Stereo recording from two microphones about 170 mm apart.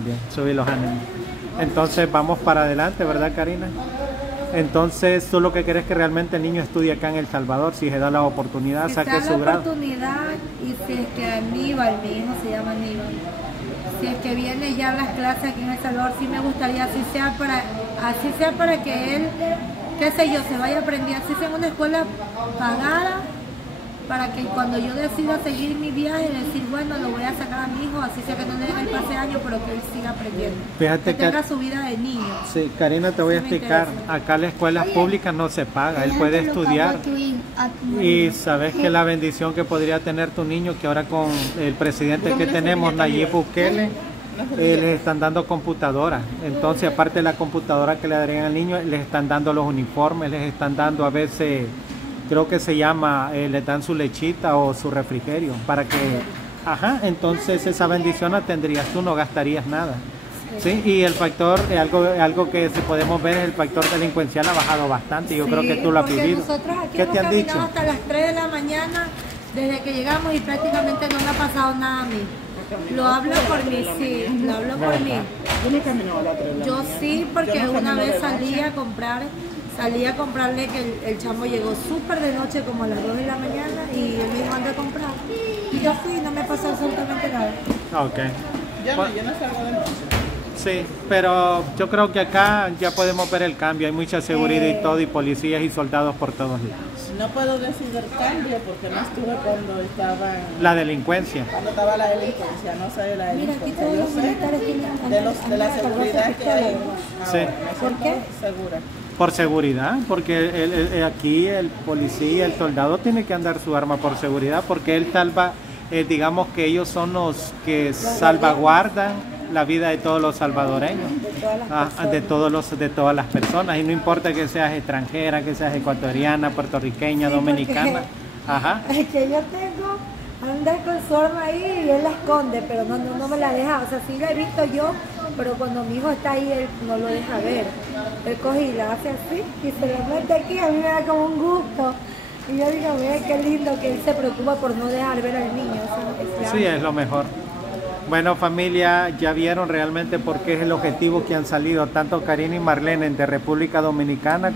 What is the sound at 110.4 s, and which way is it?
A man's voice, 10° right (ahead or behind).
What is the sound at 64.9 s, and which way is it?
Speech, 10° right (ahead or behind).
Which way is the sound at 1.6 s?
10° right (ahead or behind).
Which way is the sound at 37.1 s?
70° right (ahead or behind).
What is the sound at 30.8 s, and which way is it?
Speech, 20° right (ahead or behind).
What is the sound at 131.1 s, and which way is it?
Speech, 15° right (ahead or behind).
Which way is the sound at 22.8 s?
5° right (ahead or behind).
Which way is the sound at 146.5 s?
5° right (ahead or behind).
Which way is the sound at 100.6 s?
Centre (ahead or behind).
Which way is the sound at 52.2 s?
20° right (ahead or behind).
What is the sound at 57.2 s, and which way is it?
Speech, 30° right (ahead or behind).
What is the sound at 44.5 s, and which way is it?
Speech, 20° right (ahead or behind).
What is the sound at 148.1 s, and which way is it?
Speech, centre (ahead or behind).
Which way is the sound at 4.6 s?
15° right (ahead or behind).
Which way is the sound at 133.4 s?
10° right (ahead or behind).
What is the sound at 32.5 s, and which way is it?
Speech, 25° right (ahead or behind).